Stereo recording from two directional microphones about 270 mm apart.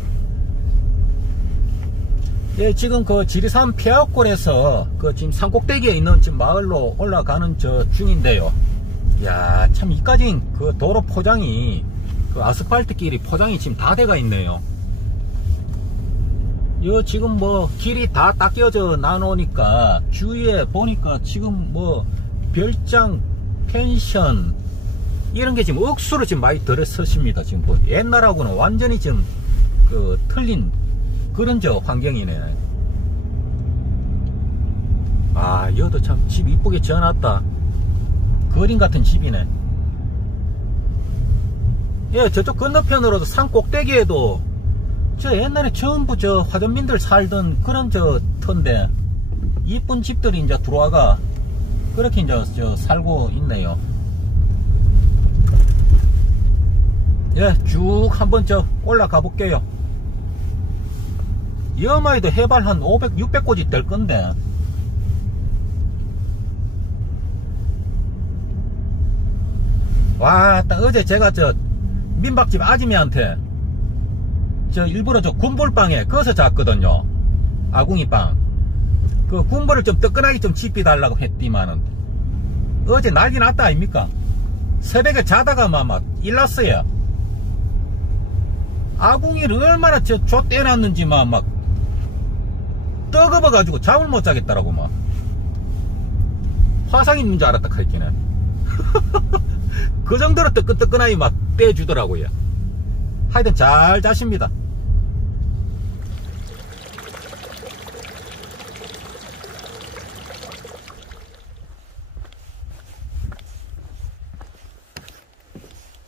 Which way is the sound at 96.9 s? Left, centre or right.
Centre.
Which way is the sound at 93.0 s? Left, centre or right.
Centre.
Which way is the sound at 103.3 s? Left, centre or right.
Centre.